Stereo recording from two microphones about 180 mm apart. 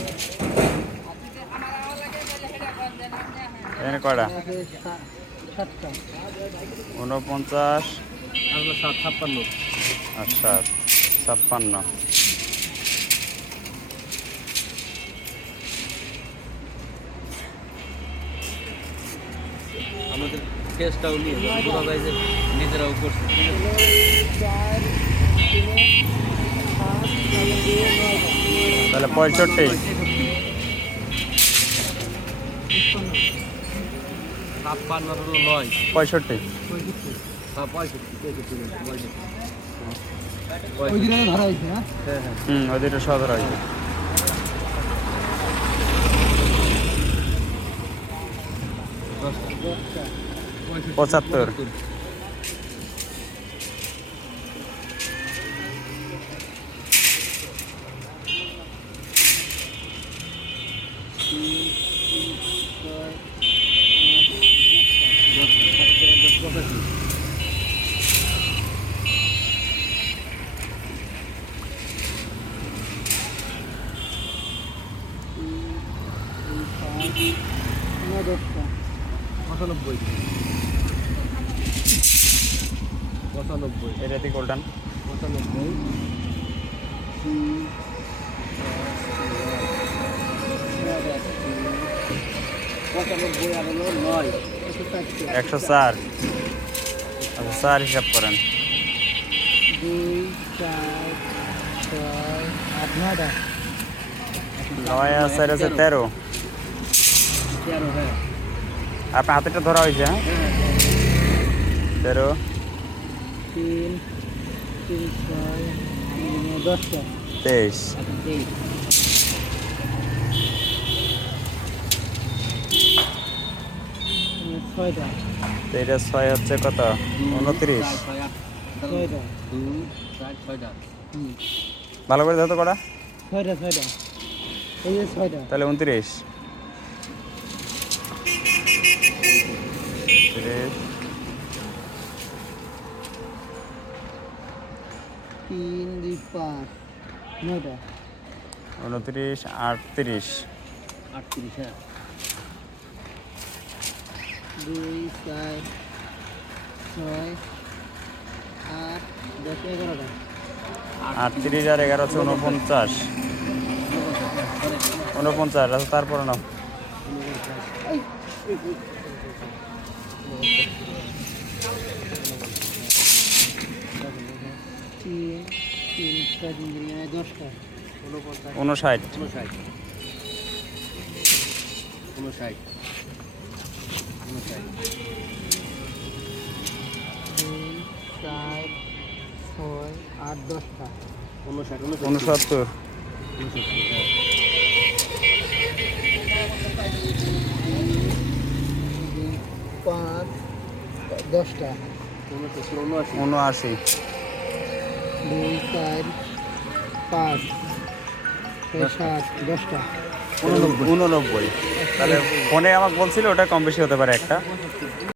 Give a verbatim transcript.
এখানে কয়টা? উনপঞ্চাশ ছাপ্পান্ন আচ্ছা ছাপ্পান্ন আমাদের টেস্টটাও নিয়ে বোঝা যায় যে নিজেরাও করছে। তাহলে পঁয়ষট্টি ছাপ্পান্ন হলো নয় পঁয়ষট্টি হুম ওই দুটো সহ ধরা হয়েছে। পঁচাত্তর পঁচানব্বই পঁচানব্বই এটা ঠিক উল্টান পঁচানব্বই পঁচানব্বই আর হলো নয় একশো চার আচ্ছা চার হিসাব করেন দুই চার ছয় আট নয়টা নয় আর চার আছে তেরো তেরো হ্যাঁ আপনার হাতেটা ধরা হয়েছে হ্যাঁ তেরো তিন তিন ছয় দশটা তেইশ ছয়টা এইটা ছয় হচ্ছে কত উনত্রিশ ভালো করে দেখো কটা ছয়টা ছয়টা এই যে ছয়টা তাহলে উনত্রিশ তিন দুই পাঁচ নয়টা উনত্রিশ আটত্রিশ আটত্রিশ হ্যাঁ দুই চার ছয় আট দশ এগারোটা আটত্রিশ আর এগারো হচ্ছে উনপঞ্চাশ উনপঞ্চাশ আচ্ছা তারপরে নাও উনষাট উনষাট উনষাট উনষাট চার ছয় আট দশটা উনষাট উনসত্তর পাঁচ দশটা উনআশি দুই চার পাঁচ সাত দশটা উননব্বই। তাহলে ফোনে আমাকে বলছিল ওটা কম বেশি হতে পারে একটা।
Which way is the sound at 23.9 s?
60° left (ahead or behind).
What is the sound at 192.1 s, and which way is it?
Speech, 20° left (ahead or behind).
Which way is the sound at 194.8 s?
50° left (ahead or behind).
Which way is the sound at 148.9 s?
10° left (ahead or behind).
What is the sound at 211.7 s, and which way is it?
Speech, 65° left (ahead or behind).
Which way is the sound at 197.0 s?
35° left (ahead or behind).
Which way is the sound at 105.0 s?
15° left (ahead or behind).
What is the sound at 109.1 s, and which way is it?
Speech, 10° left (ahead or behind).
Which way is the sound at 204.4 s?
50° left (ahead or behind).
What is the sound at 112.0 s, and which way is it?
Speech, 15° left (ahead or behind).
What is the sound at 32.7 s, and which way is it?
Vehicle, 40° left (ahead or behind).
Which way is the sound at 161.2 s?
10° left (ahead or behind).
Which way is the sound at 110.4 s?
50° left (ahead or behind).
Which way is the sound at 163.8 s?
35° left (ahead or behind).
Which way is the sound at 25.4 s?
40° left (ahead or behind).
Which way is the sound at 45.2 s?
30° left (ahead or behind).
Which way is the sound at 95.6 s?
Centre (ahead or behind).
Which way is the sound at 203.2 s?
15° left (ahead or behind).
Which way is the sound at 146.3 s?
25° left (ahead or behind).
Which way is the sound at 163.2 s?
55° left (ahead or behind).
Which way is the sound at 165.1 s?
10° left (ahead or behind).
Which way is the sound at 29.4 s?
10° left (ahead or behind).